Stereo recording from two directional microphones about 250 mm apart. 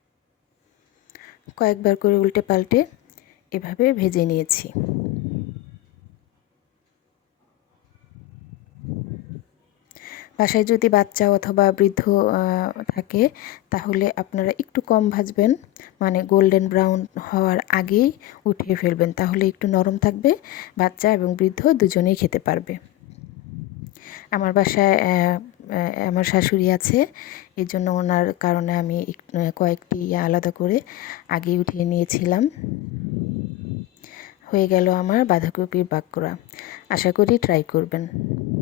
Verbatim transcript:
কয়েকবার করে উল্টে পাল্টে এভাবে ভেজে নিয়েছি। বাসায় যদি বাচ্চা অথবা বৃদ্ধ থাকে তাহলে আপনারা একটু কম ভাজবেন, মানে গোল্ডেন ব্রাউন হওয়ার আগেই উঠিয়ে ফেলবেন, তাহলে একটু নরম থাকবে, বাচ্চা এবং বৃদ্ধ দুজনেই খেতে পারবে। আমার বাসায় আমার শাশুড়ি আছে, এর জন্য ওনার কারণে আমি কয়েকটি আলাদা করে আগে উঠিয়ে নিয়েছিলাম। হয়ে গেল আমার বাঁধাকপির পাকোড়া। আশা করি ট্রাই করবেন।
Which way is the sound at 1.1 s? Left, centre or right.
Left.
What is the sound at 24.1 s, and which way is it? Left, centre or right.
Speech, left.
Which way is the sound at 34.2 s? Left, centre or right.
Left.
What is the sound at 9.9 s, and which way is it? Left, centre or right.
Speech, left.